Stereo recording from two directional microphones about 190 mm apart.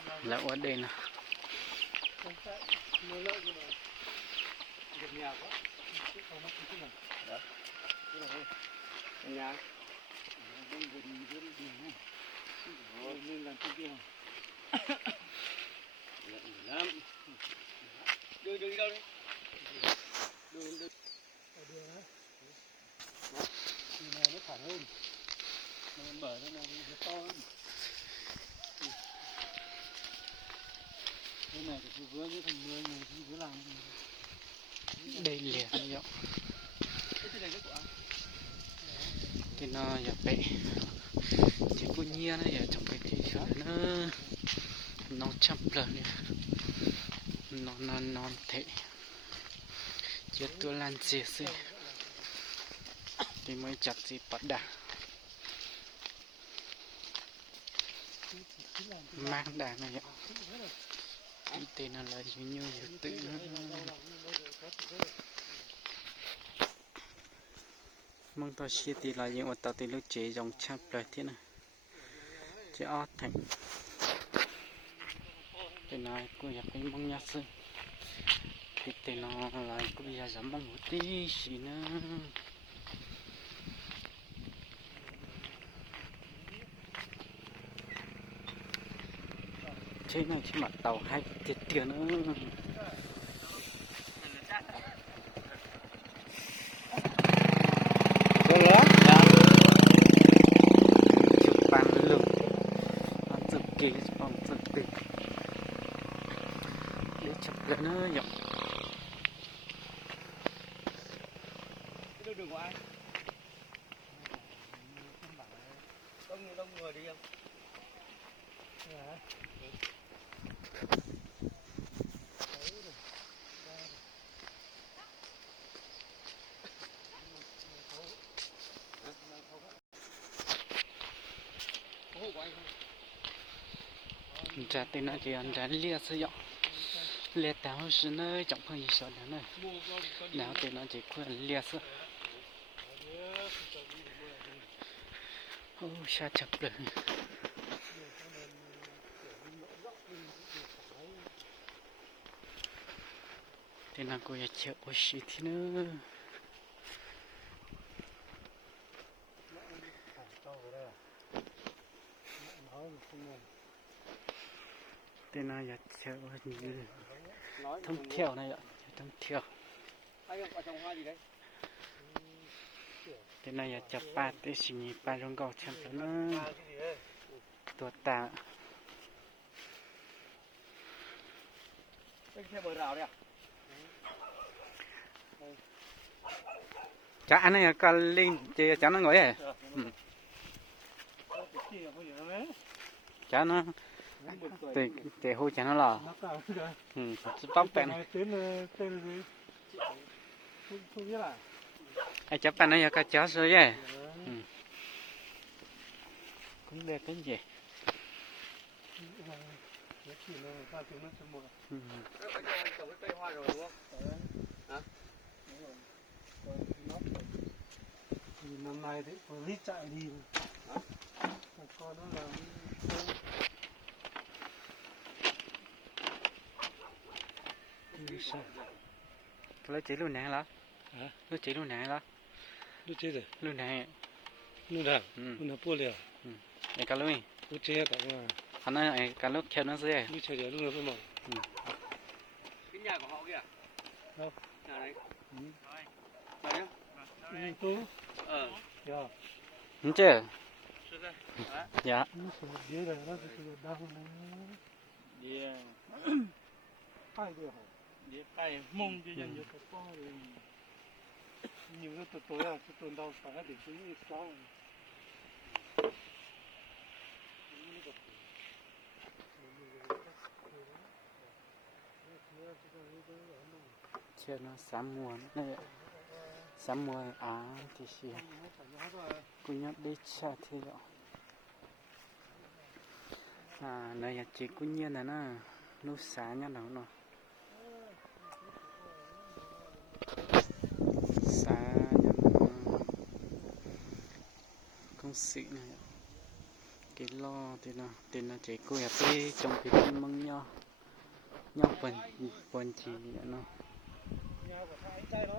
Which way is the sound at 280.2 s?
20° left (ahead or behind).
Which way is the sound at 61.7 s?
5° left (ahead or behind).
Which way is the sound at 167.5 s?
15° left (ahead or behind).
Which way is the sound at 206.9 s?
30° left (ahead or behind).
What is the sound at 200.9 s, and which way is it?
Speech, 10° left (ahead or behind).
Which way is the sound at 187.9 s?
15° left (ahead or behind).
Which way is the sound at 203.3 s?
20° left (ahead or behind).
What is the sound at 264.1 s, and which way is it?
Speech, 20° right (ahead or behind).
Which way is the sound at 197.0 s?
25° left (ahead or behind).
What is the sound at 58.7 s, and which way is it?
Speech, centre (ahead or behind).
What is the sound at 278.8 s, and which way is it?
Speech, 10° left (ahead or behind).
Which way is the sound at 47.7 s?
15° left (ahead or behind).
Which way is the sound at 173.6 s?
5° left (ahead or behind).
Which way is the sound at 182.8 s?
5° right (ahead or behind).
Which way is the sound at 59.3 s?
10° left (ahead or behind).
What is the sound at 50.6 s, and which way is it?
Speech, 5° left (ahead or behind).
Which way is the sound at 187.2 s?
15° left (ahead or behind).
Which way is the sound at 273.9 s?
10° left (ahead or behind).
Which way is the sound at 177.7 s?
15° left (ahead or behind).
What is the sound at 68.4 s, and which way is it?
Speech, centre (ahead or behind).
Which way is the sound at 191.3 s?
30° left (ahead or behind).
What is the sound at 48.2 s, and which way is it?
Speech, 5° left (ahead or behind).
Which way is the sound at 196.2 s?
10° left (ahead or behind).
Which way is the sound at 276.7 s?
10° left (ahead or behind).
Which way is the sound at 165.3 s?
10° left (ahead or behind).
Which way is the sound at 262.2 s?
10° right (ahead or behind).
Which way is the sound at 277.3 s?
20° left (ahead or behind).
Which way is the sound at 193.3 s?
25° left (ahead or behind).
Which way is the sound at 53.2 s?
Centre (ahead or behind).